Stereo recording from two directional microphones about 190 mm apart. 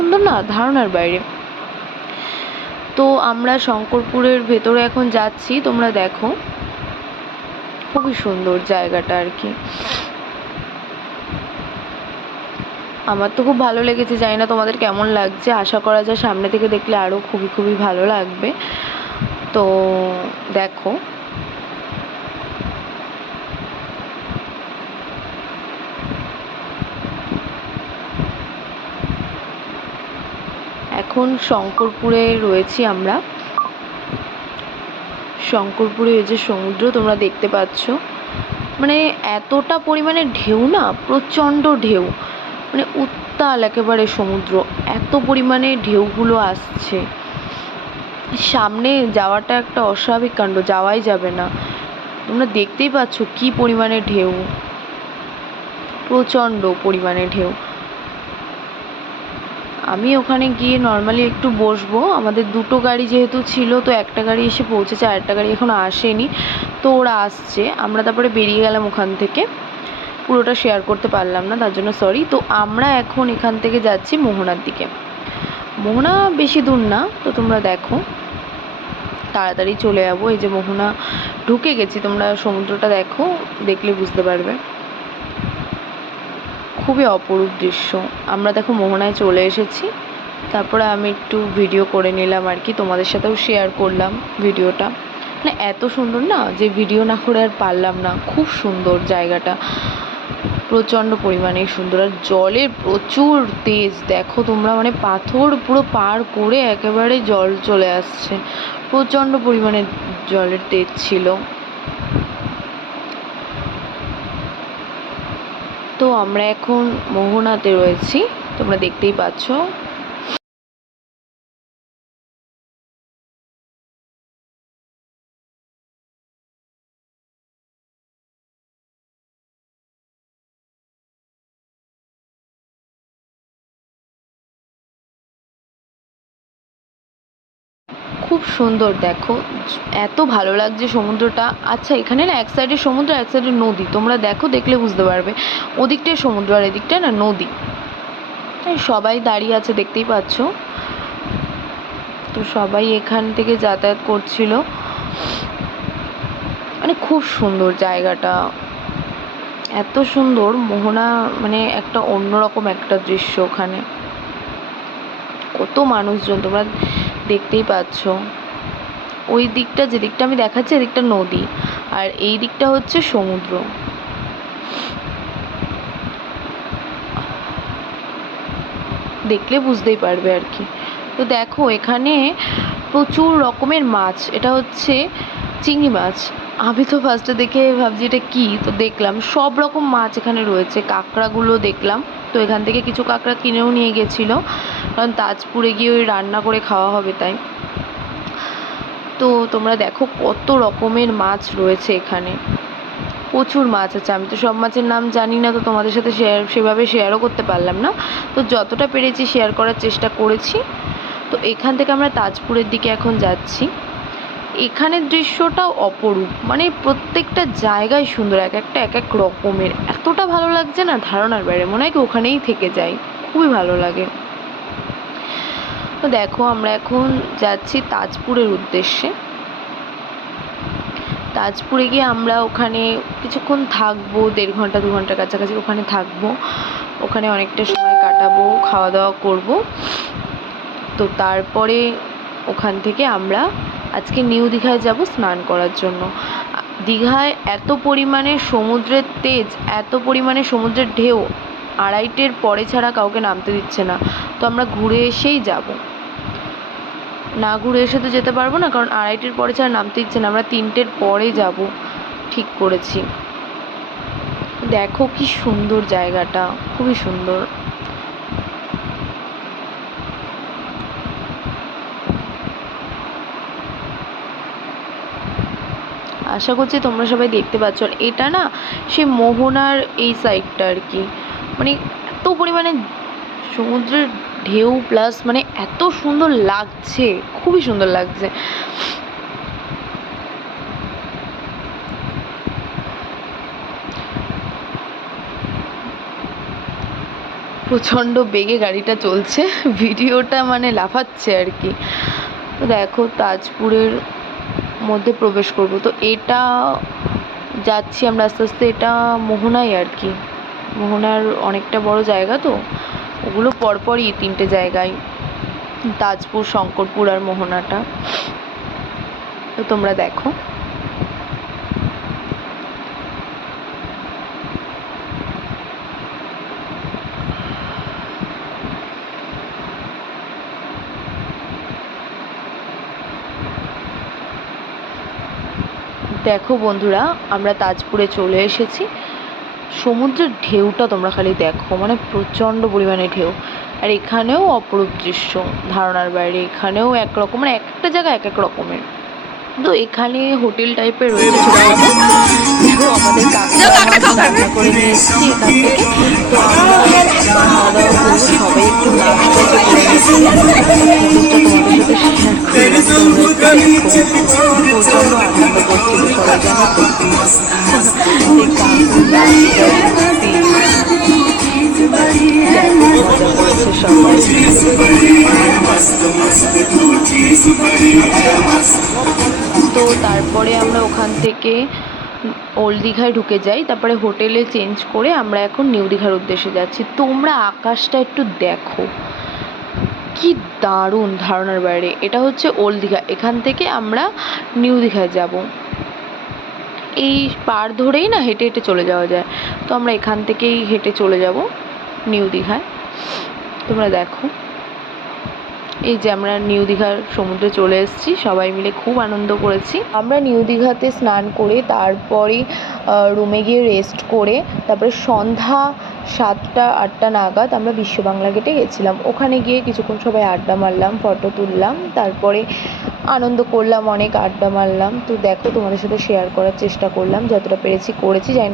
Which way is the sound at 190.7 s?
20° right (ahead or behind).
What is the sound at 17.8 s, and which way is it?
Speech, 15° right (ahead or behind).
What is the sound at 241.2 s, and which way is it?
A woman's voice, 15° right (ahead or behind).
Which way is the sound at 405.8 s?
10° right (ahead or behind).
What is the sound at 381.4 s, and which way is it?
Speech, 15° right (ahead or behind).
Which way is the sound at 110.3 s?
25° right (ahead or behind).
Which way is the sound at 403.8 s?
10° right (ahead or behind).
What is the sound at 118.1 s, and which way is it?
Speech, 25° right (ahead or behind).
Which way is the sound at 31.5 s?
15° right (ahead or behind).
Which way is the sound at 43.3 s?
10° right (ahead or behind).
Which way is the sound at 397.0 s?
5° right (ahead or behind).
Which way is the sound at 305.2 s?
15° right (ahead or behind).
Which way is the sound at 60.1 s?
10° right (ahead or behind).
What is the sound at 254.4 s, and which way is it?
A woman's voice, 15° right (ahead or behind).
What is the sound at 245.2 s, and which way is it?
A woman's voice, 20° right (ahead or behind).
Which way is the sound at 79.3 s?
15° right (ahead or behind).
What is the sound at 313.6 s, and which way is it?
Speech, 10° right (ahead or behind).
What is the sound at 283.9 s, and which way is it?
Speech, 20° right (ahead or behind).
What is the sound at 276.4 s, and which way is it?
Speech, 15° right (ahead or behind).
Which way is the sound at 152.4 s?
15° right (ahead or behind).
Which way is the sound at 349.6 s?
10° right (ahead or behind).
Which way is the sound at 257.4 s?
15° right (ahead or behind).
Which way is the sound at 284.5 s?
Centre (ahead or behind).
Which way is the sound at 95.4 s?
15° right (ahead or behind).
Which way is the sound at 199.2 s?
15° right (ahead or behind).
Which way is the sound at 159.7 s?
15° right (ahead or behind).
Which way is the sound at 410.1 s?
25° right (ahead or behind).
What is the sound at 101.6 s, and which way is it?
Speech, 20° right (ahead or behind).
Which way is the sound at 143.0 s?
20° right (ahead or behind).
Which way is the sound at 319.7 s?
15° right (ahead or behind).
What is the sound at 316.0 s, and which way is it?
Speech, 15° right (ahead or behind).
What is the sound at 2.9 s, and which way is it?
Speech, 5° right (ahead or behind).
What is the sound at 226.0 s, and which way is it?
Speech, 20° right (ahead or behind).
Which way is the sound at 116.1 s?
35° right (ahead or behind).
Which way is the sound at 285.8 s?
5° right (ahead or behind).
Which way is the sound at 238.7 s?
15° right (ahead or behind).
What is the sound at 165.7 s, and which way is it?
Speech, 15° right (ahead or behind).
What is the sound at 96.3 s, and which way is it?
Speech, 25° right (ahead or behind).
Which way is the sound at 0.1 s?
10° right (ahead or behind).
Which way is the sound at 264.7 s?
15° right (ahead or behind).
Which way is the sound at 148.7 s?
15° right (ahead or behind).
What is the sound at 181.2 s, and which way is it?
Speech, 20° right (ahead or behind).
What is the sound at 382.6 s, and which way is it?
Speech, 15° right (ahead or behind).